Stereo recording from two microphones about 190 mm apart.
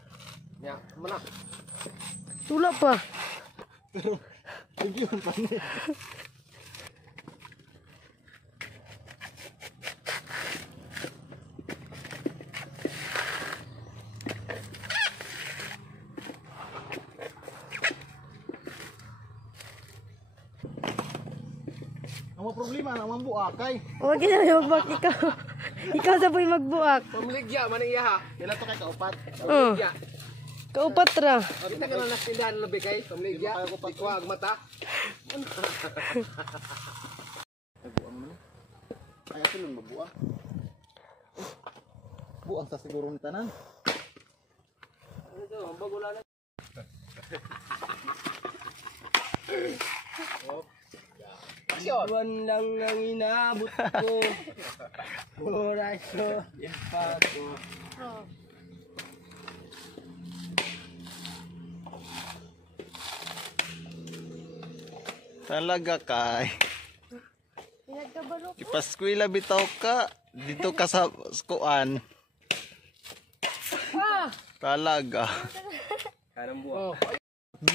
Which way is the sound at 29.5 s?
5° left (ahead or behind).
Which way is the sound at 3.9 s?
35° right (ahead or behind).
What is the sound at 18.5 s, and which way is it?
Roaring cats, 50° left (ahead or behind).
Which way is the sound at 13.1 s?
5° right (ahead or behind).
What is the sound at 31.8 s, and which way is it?
Speech, 25° left (ahead or behind).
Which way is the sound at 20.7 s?
40° right (ahead or behind).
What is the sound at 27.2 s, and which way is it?
Speech, 30° left (ahead or behind).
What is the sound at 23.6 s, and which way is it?
Speech, 10° right (ahead or behind).